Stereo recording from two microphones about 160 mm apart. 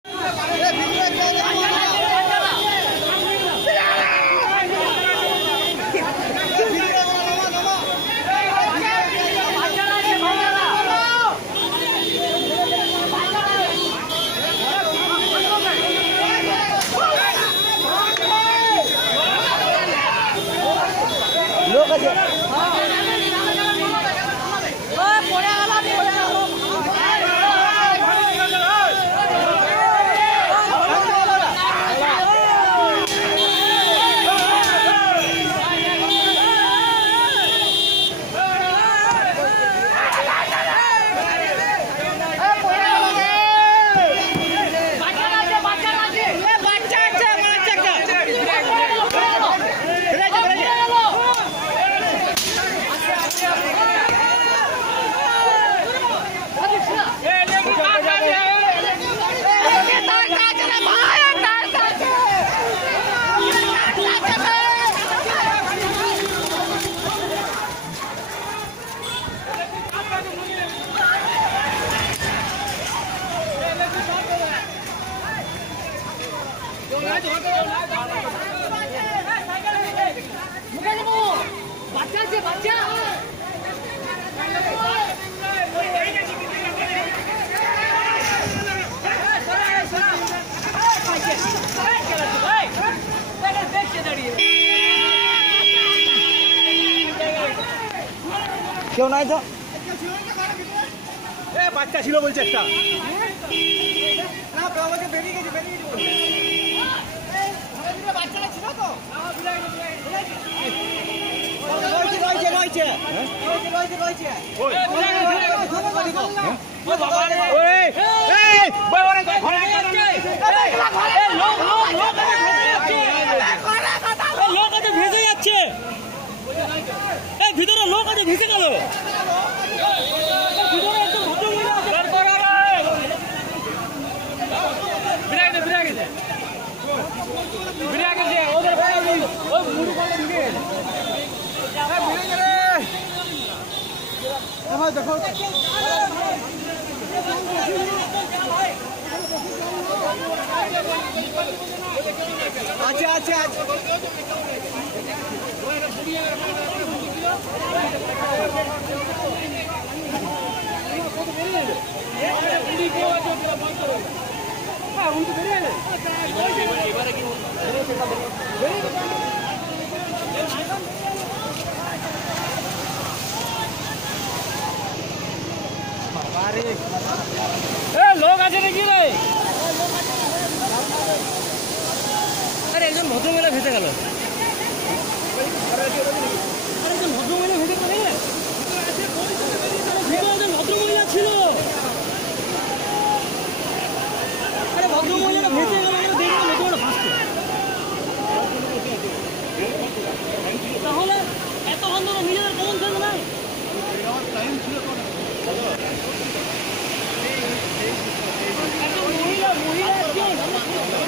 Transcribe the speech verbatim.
क्यों नहीं तो ए বাচ্চা ছিল বলছে একটা না বাবাকে বেরিয়ে গেছে বেরিয়ে গেছে এই ঘরে বাচ্চাটা ছিল তো হ্যাঁ বিলাই রয়েছে রয়েছে রয়েছে রয়েছে ওই ও বাবা রে ওই এই বাবা রে ঘরে এই লোক লোক লোক লোক আছে ভেজে যাচ্ছে এই ভিতরে লোক আছে ভিজে গেল ভিতরে একদম ভদ্র মহিলা আছে বের করো রে বিরাগে বিরাগে দে বিরাগে দে ওদের ভাই ওই মুড়ি করে দিবে এই বিরাগে রে এ ভাই দেখো আচ্ছা আচ্ছা আচ্ছা লোক আছে নাকি রে আরে একজন ভদ্রমহিলা ভেসে গেল একজন ভদ্রমহিলা ভেসে গেল একজন ভদ্রমহিলা ছিল আরে ভদ্রমহিলাটা ভেসে গেল দেখলাম ভাসছে তাহলে এত বন্ধু নিজেদের কমন সেন্স নাই মহিলা মহিলা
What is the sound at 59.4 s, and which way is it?
Chatter, 30° right (ahead or behind).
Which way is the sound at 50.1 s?
55° right (ahead or behind).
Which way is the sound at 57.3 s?
15° right (ahead or behind).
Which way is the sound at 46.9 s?
55° right (ahead or behind).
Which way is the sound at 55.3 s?
75° right (ahead or behind).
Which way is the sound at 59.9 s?
20° right (ahead or behind).